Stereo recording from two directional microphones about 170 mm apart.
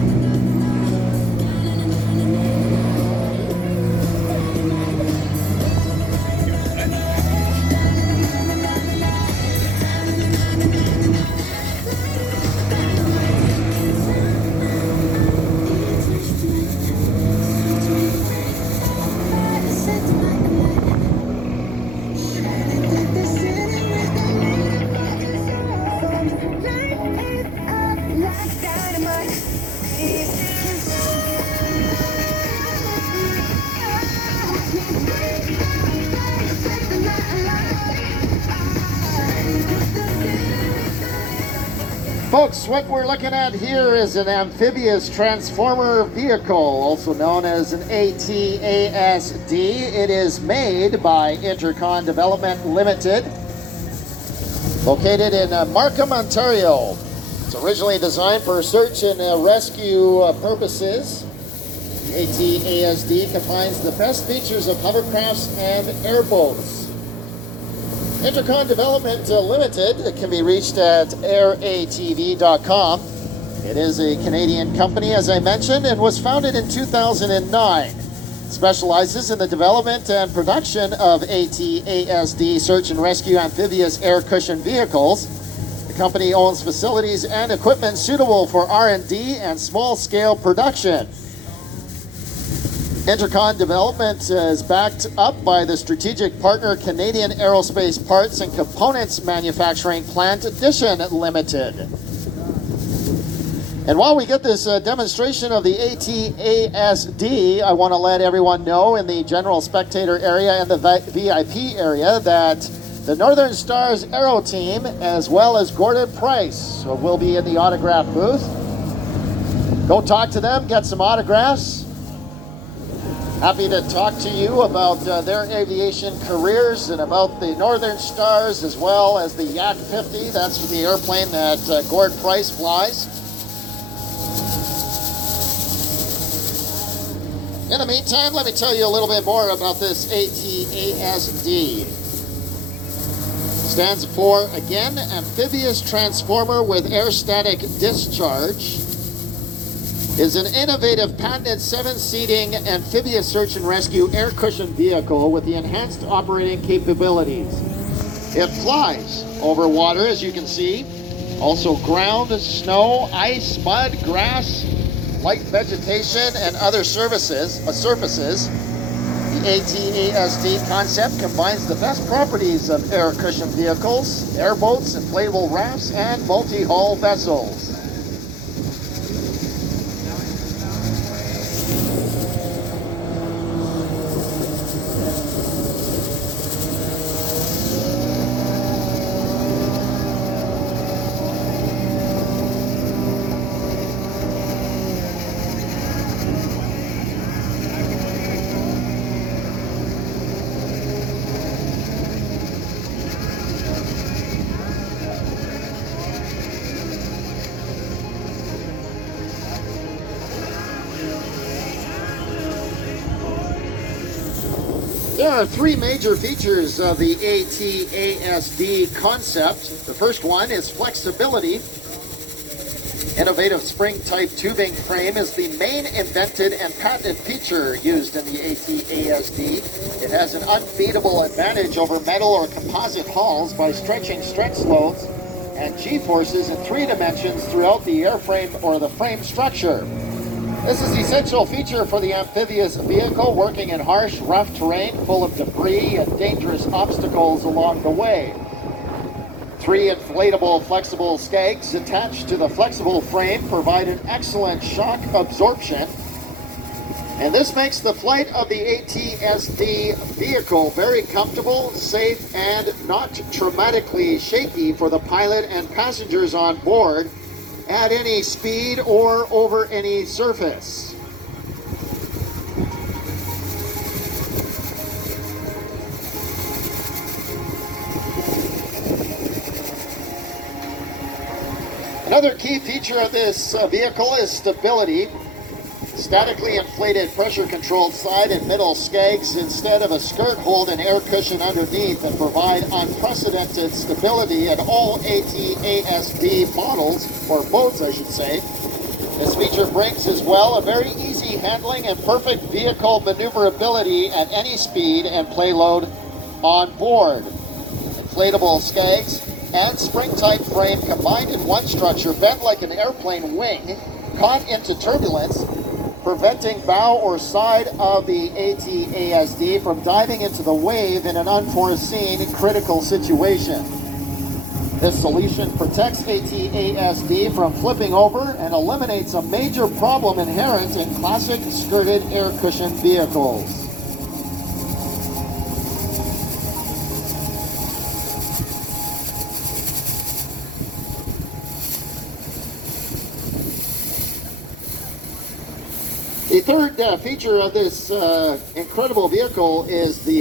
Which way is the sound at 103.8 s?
30° right (ahead or behind).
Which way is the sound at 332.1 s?
45° right (ahead or behind).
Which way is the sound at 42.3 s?
50° right (ahead or behind).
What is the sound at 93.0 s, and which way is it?
Speech, 35° right (ahead or behind).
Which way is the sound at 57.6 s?
5° left (ahead or behind).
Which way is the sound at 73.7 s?
30° right (ahead or behind).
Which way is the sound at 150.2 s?
40° right (ahead or behind).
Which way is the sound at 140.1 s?
40° right (ahead or behind).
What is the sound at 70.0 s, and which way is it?
Speech, 10° left (ahead or behind).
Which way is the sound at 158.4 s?
50° right (ahead or behind).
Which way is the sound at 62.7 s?
55° left (ahead or behind).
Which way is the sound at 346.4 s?
40° right (ahead or behind).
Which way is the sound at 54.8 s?
25° right (ahead or behind).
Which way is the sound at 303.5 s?
35° right (ahead or behind).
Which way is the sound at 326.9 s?
15° right (ahead or behind).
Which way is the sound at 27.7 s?
35° right (ahead or behind).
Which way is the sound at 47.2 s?
45° right (ahead or behind).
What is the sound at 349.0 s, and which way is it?
Speech, 45° right (ahead or behind).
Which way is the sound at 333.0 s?
15° right (ahead or behind).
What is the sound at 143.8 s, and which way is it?
Speech, 45° right (ahead or behind).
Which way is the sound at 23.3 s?
70° right (ahead or behind).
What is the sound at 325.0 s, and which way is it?
Speech, 15° right (ahead or behind).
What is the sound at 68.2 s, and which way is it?
Speech, 45° left (ahead or behind).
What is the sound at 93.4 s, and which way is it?
Speech, 35° right (ahead or behind).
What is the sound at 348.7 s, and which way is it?
Speech, 60° right (ahead or behind).